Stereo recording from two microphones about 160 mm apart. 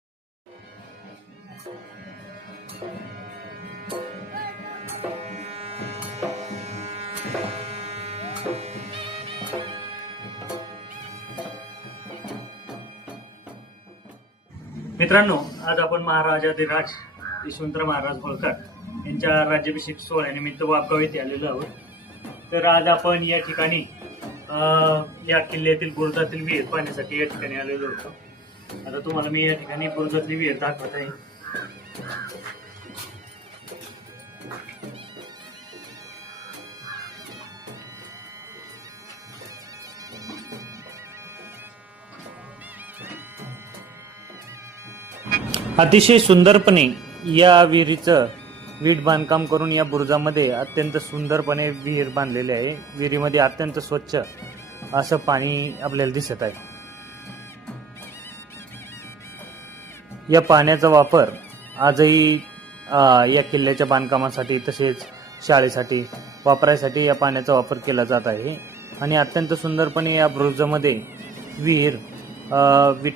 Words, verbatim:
मित्रांनो, आज आपण महाराजाधिराज यशवंतराव महाराज होळकर यांच्या राज्याभिषेक सोहळ्यानिमित्त वापगाव येथे आलेलो आहोत। तर आज आपण या ठिकाणी या किल्ल्यातील बुरुजातील विहीर पाहण्यासाठी या ठिकाणी आलेलो होतो। आता तुम्हाला मी या ठिकाणी बुरुजातली विहीर दाखवत आहे। अतिशय सुंदरपणे या विहिरीचं वीट बांधकाम करून या बुरुजामध्ये अत्यंत सुंदरपणे विहीर बांधलेले आहे। विहिरीमध्ये अत्यंत स्वच्छ असं पाणी आपल्याला दिसत आहे। या पाण्याचा वापर आजही या किल्ल्याच्या बांधकामासाठी तसेच शाळेसाठी वापरायसाठी या पाण्याचा वापर केला जात आहे आणि अत्यंत सुंदरपणे या बुरुजामध्ये विहीर वीट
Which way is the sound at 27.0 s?
Centre (ahead or behind).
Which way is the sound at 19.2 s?
15° left (ahead or behind).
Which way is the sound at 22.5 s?
15° left (ahead or behind).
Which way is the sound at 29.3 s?
20° left (ahead or behind).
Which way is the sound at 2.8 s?
35° right (ahead or behind).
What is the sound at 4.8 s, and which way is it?
Music, 45° right (ahead or behind).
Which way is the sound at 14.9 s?
15° left (ahead or behind).